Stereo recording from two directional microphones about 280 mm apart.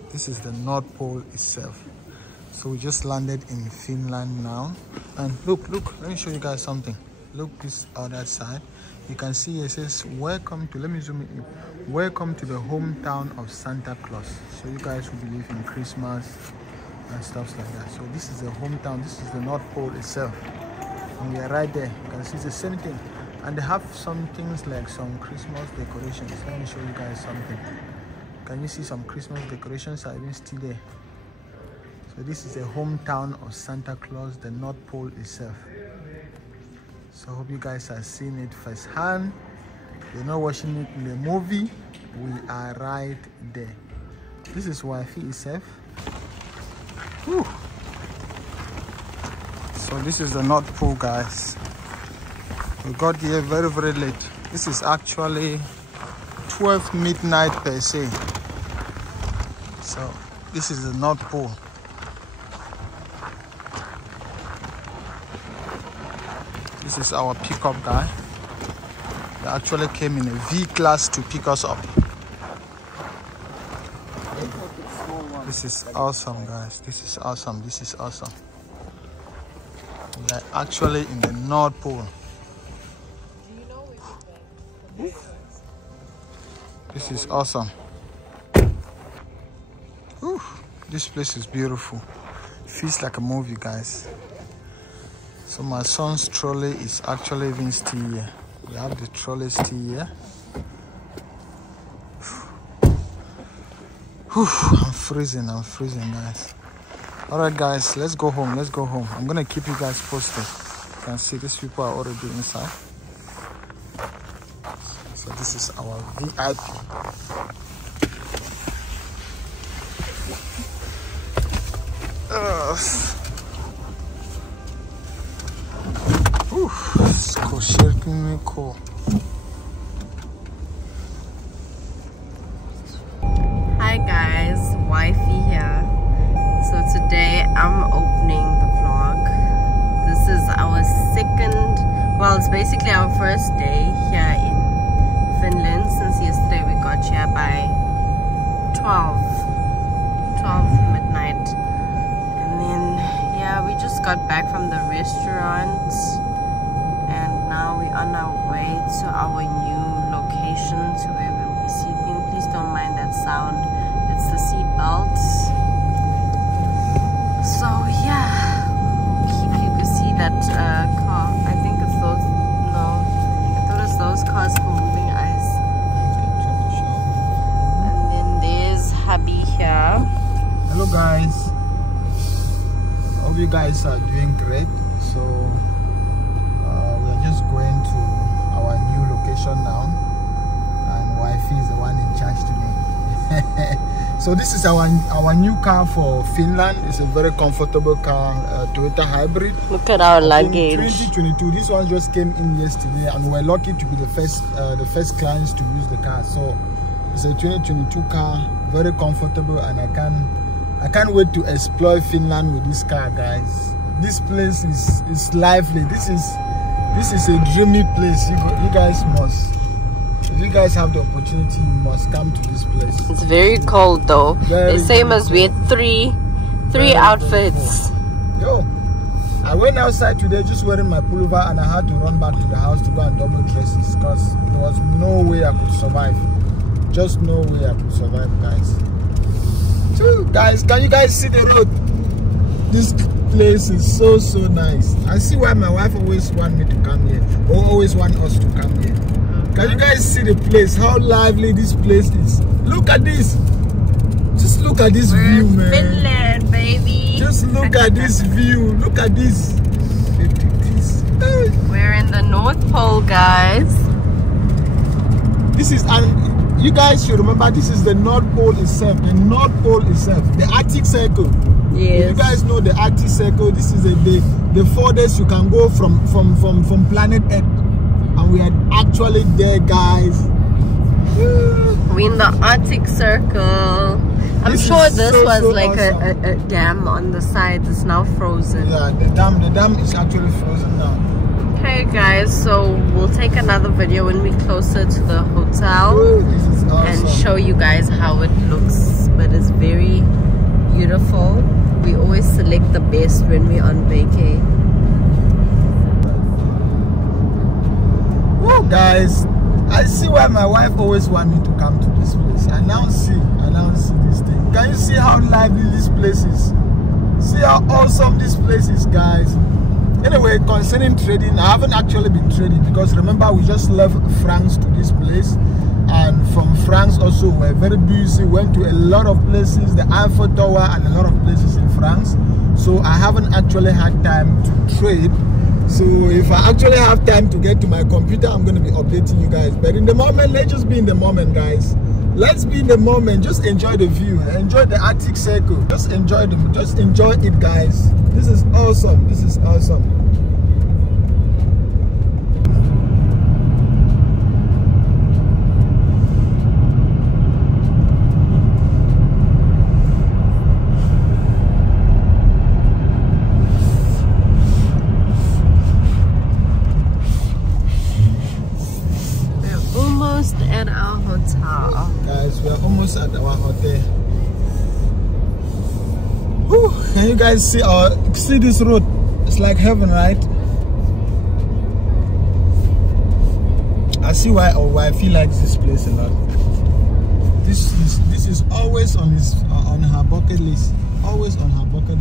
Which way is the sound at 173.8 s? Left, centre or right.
Centre.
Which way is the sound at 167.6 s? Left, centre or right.
Centre.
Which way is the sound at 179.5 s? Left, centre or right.
Right.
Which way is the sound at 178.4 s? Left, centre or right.
Centre.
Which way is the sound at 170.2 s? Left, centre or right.
Centre.